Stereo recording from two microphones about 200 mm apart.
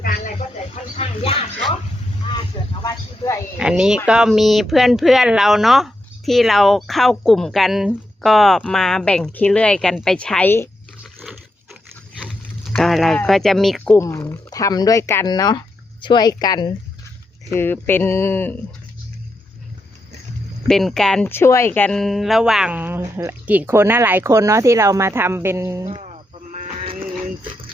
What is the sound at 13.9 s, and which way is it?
A woman's voice, 15° left (ahead or behind).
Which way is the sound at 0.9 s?
30° left (ahead or behind).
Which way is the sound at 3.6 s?
5° right (ahead or behind).